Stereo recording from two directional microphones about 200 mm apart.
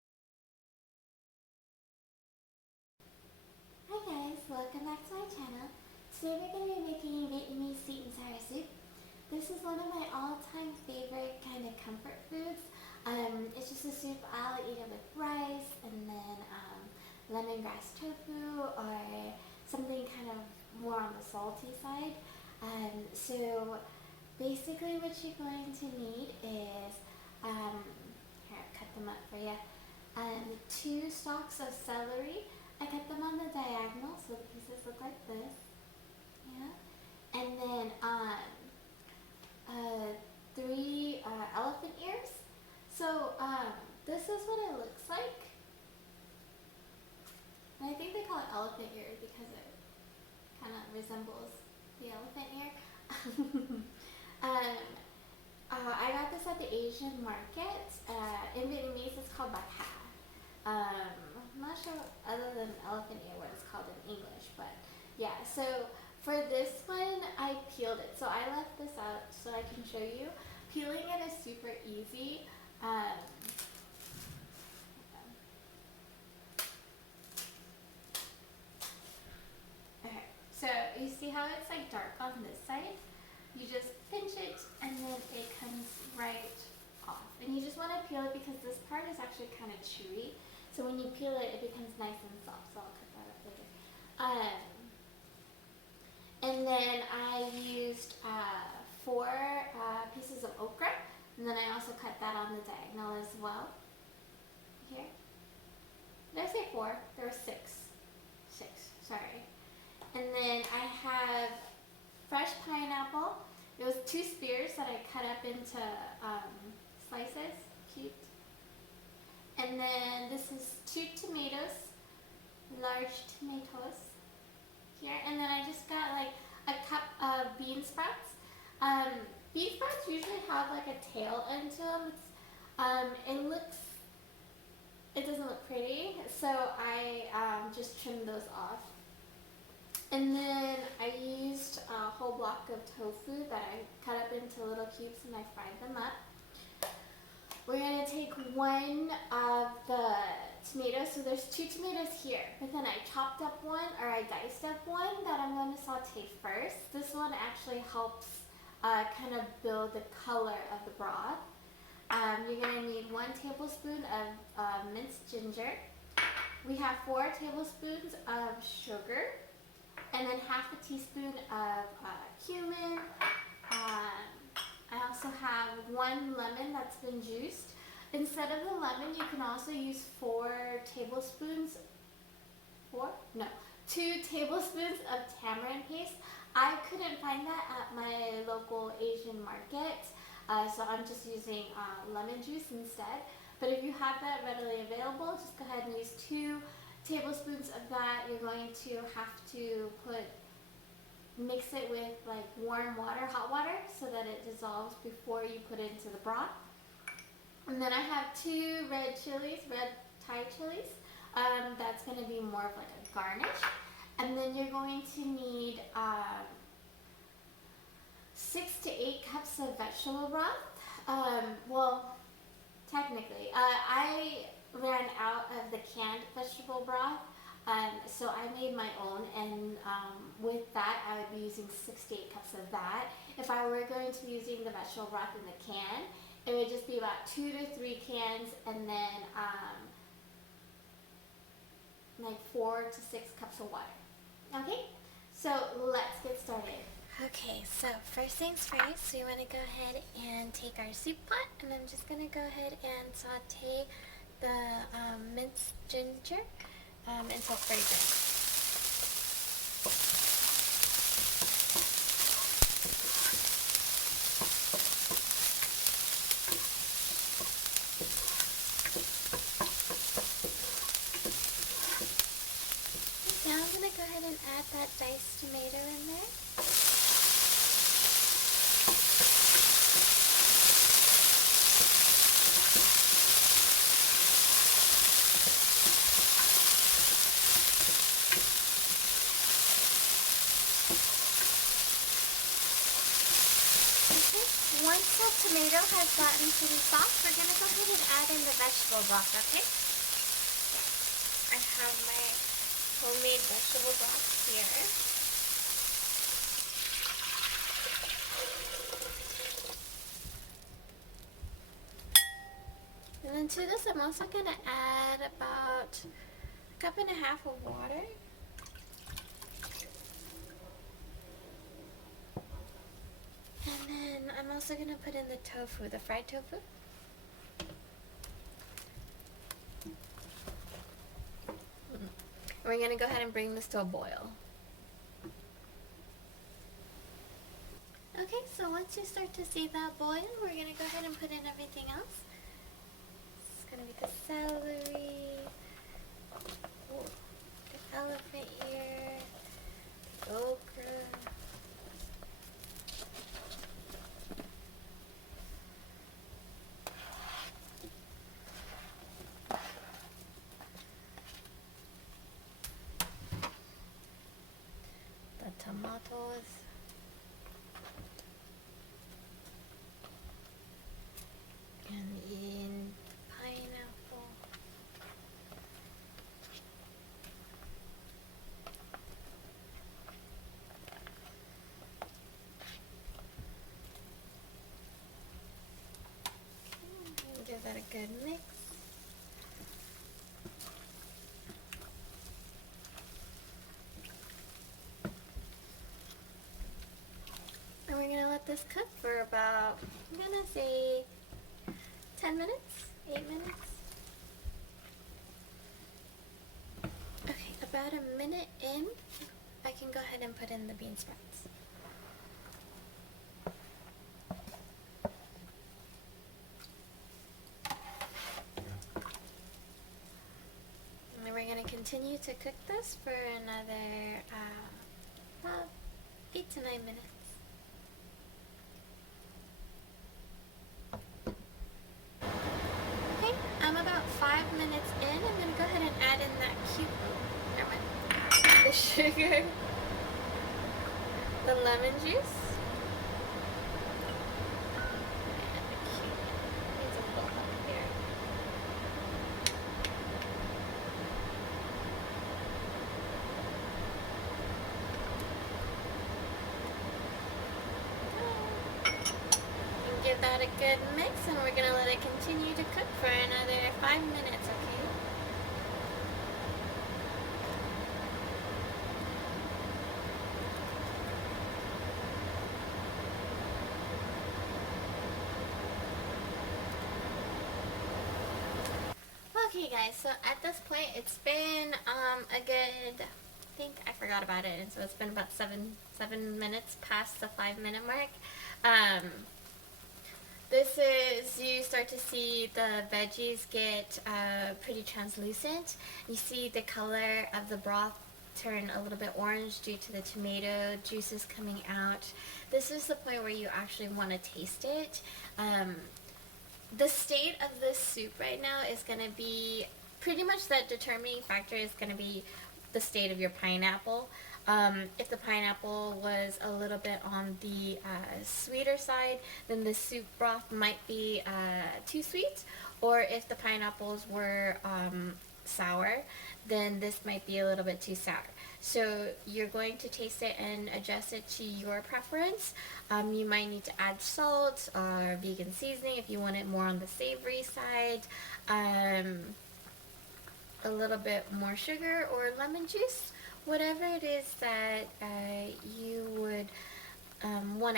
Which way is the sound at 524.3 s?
55° right (ahead or behind).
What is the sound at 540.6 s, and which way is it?
A woman's voice, 55° right (ahead or behind).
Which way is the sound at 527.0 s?
55° right (ahead or behind).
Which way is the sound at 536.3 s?
55° right (ahead or behind).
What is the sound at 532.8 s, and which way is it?
A woman's voice, 55° right (ahead or behind).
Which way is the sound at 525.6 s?
55° right (ahead or behind).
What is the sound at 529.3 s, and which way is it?
A woman's voice, 55° right (ahead or behind).